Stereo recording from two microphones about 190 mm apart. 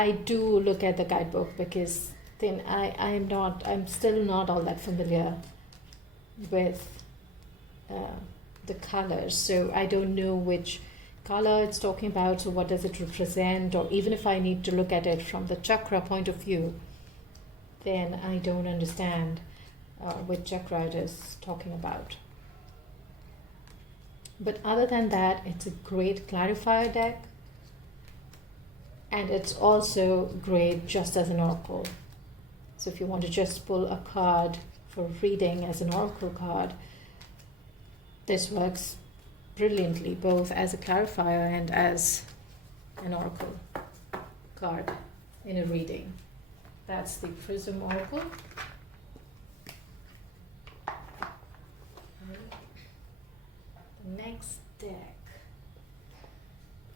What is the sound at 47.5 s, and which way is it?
Speech, 55° left (ahead or behind).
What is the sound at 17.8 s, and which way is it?
Speech, 40° left (ahead or behind).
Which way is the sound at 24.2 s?
40° left (ahead or behind).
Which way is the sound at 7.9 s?
40° left (ahead or behind).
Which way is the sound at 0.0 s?
35° left (ahead or behind).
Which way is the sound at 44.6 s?
60° left (ahead or behind).